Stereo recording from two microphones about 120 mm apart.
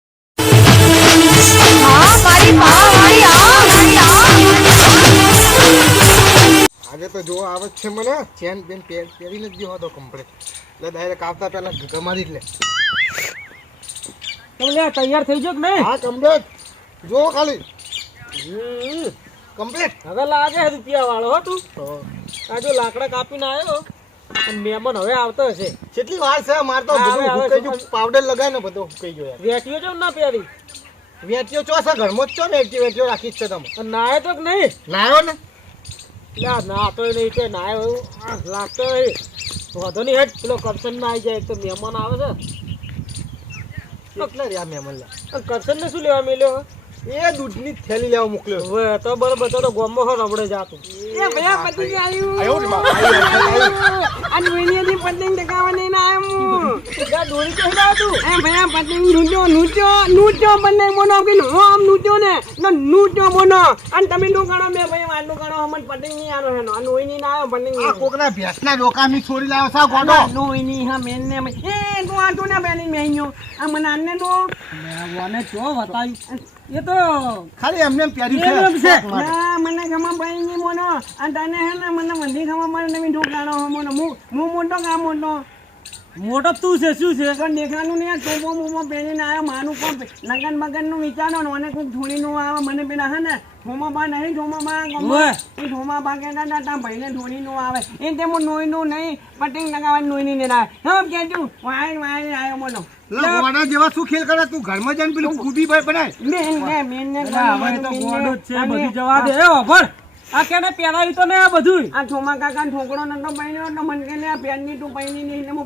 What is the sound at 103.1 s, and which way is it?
A man's voice, 10° left (ahead or behind).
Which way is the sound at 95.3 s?
5° left (ahead or behind).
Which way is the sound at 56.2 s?
5° right (ahead or behind).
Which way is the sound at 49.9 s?
5° right (ahead or behind).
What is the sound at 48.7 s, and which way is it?
Speech, 10° right (ahead or behind).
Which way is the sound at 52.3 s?
Centre (ahead or behind).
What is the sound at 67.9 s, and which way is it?
Speech, 15° left (ahead or behind).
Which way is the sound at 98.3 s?
5° left (ahead or behind).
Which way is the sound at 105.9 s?
15° left (ahead or behind).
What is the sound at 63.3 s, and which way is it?
Speech, 5° right (ahead or behind).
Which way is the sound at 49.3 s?
5° left (ahead or behind).